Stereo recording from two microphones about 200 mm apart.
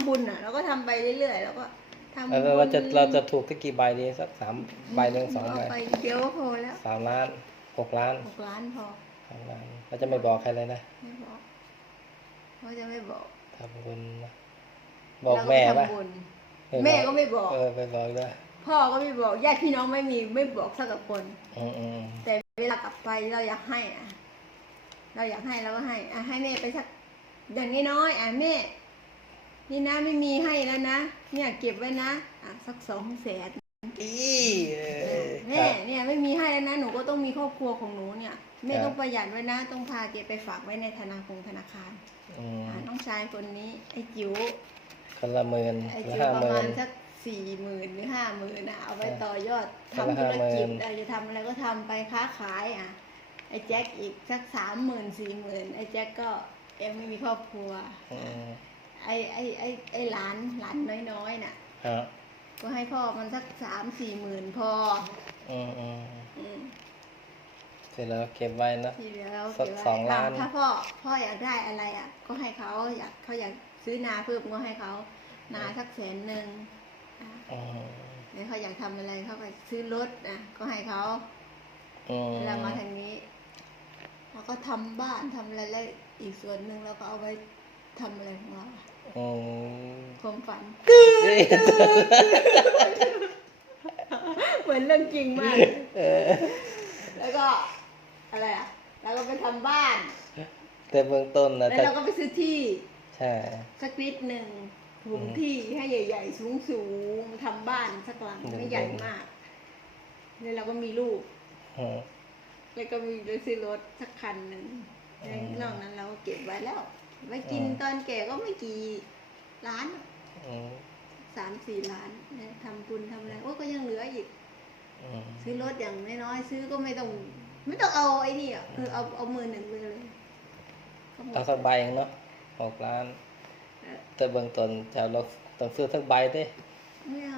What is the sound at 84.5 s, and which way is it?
A woman's voice, 20° left (ahead or behind).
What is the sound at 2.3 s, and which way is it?
Speech, 35° left (ahead or behind).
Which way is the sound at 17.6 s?
30° left (ahead or behind).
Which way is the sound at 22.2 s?
15° left (ahead or behind).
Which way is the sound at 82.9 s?
20° left (ahead or behind).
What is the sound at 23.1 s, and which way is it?
Speech, 15° left (ahead or behind).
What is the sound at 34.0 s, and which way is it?
Speech, 35° left (ahead or behind).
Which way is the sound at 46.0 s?
30° left (ahead or behind).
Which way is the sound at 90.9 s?
20° left (ahead or behind).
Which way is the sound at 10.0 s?
35° left (ahead or behind).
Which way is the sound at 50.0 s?
30° left (ahead or behind).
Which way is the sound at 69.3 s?
25° left (ahead or behind).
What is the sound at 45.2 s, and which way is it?
Speech, 30° left (ahead or behind).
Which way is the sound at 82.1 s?
35° left (ahead or behind).